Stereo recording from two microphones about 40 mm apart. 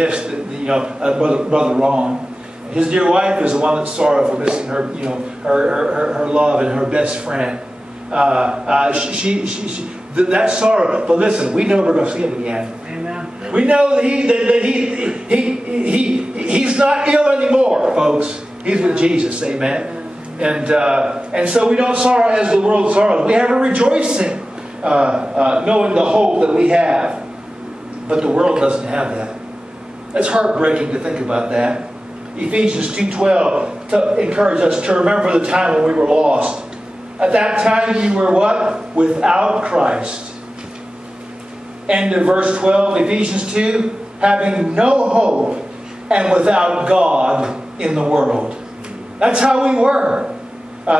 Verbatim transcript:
Yes, the, the, you know, uh, brother, brother Ron. His dear wife is the one that's sorrowful, missing her, you know, her, her, her love and her best friend. Uh, uh, she, she, she, she, that sorrow. But listen, we know we're going to see him again. Amen. We know that he, that, that he, he, he, he, he's not ill anymore, folks. He's with Jesus. Amen. And uh, and so we don't sorrow as the world sorrows. We have a rejoicing, uh, uh, knowing the hope that we have. But the world doesn't have that. It's heartbreaking to think about that. Ephesians two twelve to encourage us to remember the time when we were lost. At that time you were what? Without Christ. End of verse twelve, Ephesians two, having no hope and without God in the world. That's how we were.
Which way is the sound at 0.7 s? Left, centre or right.
Right.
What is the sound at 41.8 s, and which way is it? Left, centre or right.
Speech, right.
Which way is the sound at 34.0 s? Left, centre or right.
Right.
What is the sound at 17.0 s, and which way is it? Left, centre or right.
A man's voice, right.